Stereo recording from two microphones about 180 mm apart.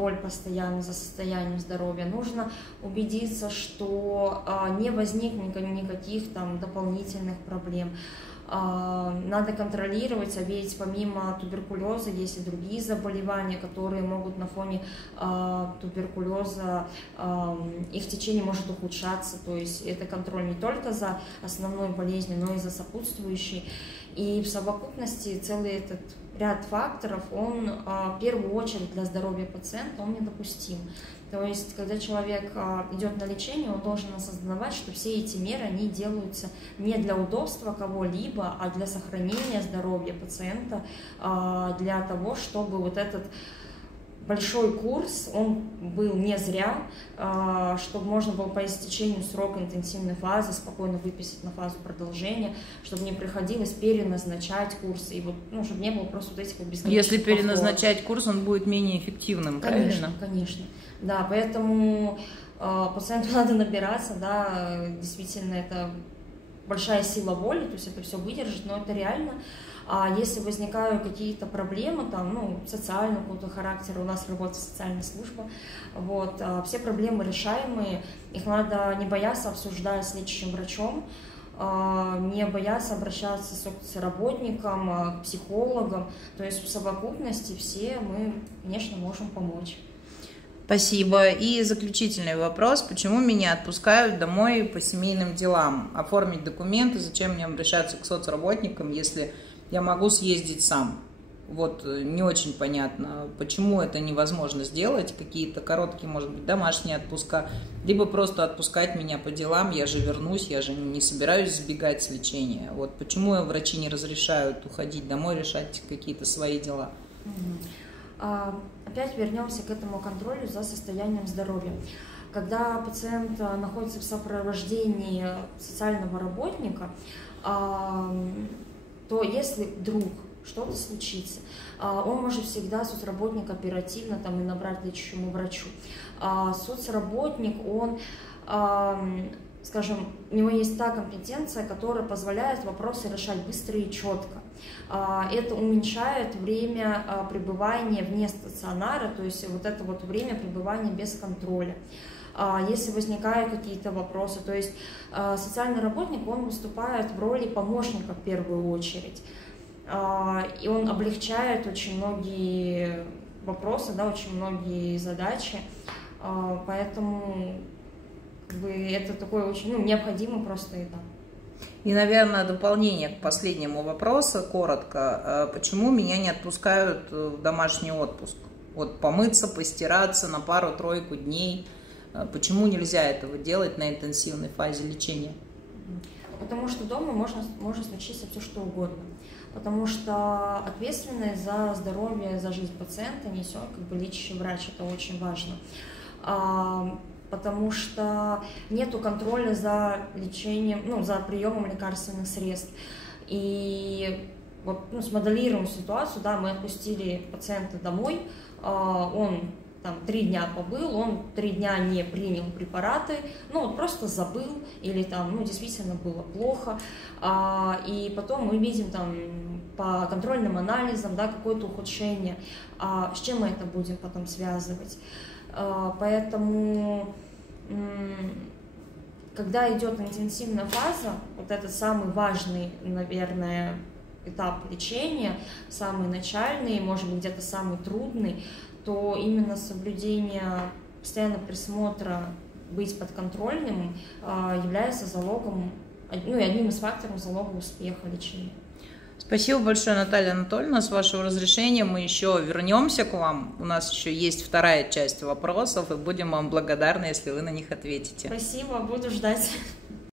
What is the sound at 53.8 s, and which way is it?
A woman's voice, centre (ahead or behind).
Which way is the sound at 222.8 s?
5° left (ahead or behind).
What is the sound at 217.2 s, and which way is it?
A woman's voice, centre (ahead or behind).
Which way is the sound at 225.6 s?
Centre (ahead or behind).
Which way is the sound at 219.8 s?
Centre (ahead or behind).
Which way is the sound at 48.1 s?
Centre (ahead or behind).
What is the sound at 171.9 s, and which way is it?
Speech, 15° right (ahead or behind).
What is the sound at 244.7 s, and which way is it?
Speech, centre (ahead or behind).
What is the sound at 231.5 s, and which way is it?
A woman's voice, centre (ahead or behind).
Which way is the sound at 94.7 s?
15° right (ahead or behind).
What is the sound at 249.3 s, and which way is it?
Speech, centre (ahead or behind).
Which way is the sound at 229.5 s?
Centre (ahead or behind).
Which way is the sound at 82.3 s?
Centre (ahead or behind).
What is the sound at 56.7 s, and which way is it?
A woman's voice, 5° right (ahead or behind).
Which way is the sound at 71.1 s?
Centre (ahead or behind).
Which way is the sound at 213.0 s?
Centre (ahead or behind).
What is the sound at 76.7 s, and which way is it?
Speech, centre (ahead or behind).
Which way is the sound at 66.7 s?
Centre (ahead or behind).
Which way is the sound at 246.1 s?
Centre (ahead or behind).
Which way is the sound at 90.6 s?
Centre (ahead or behind).